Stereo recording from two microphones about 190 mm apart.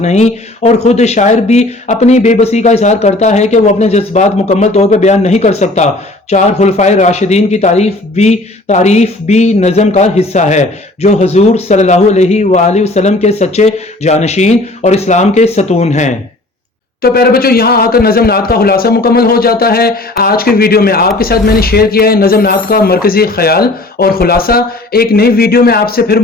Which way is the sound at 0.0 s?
35° left (ahead or behind).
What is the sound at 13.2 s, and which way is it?
Speech, 35° left (ahead or behind).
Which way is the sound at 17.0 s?
55° left (ahead or behind).